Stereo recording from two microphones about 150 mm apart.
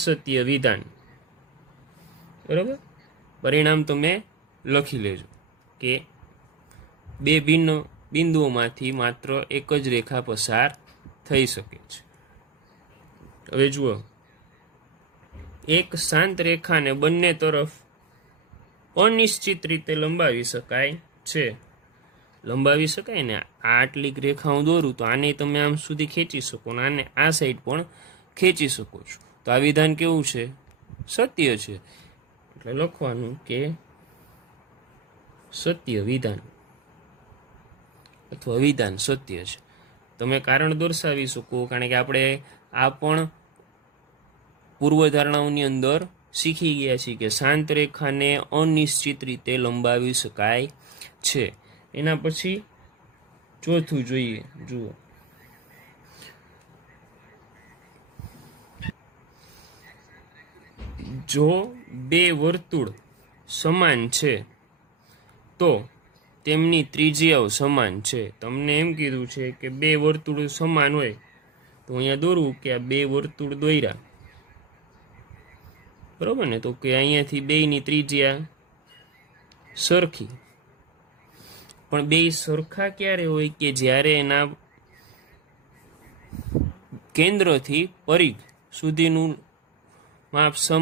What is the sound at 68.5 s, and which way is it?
Speech, 90° right.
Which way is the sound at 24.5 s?
90° right.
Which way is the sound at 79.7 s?
90° right.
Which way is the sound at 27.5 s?
80° right.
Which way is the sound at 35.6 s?
90° right.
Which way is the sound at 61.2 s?
90° right.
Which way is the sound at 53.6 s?
90° right.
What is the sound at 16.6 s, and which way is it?
Speech, 90° right.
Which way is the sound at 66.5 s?
90° right.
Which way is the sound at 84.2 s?
90° right.